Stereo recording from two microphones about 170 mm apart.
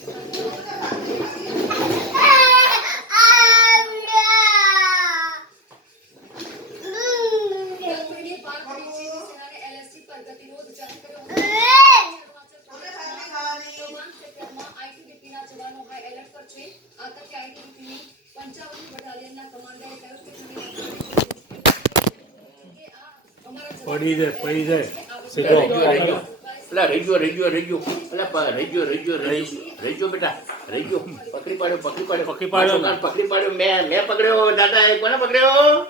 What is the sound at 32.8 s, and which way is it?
Speech, 20° left (ahead or behind).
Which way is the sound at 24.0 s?
25° left (ahead or behind).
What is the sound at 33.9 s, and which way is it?
Speech, 15° left (ahead or behind).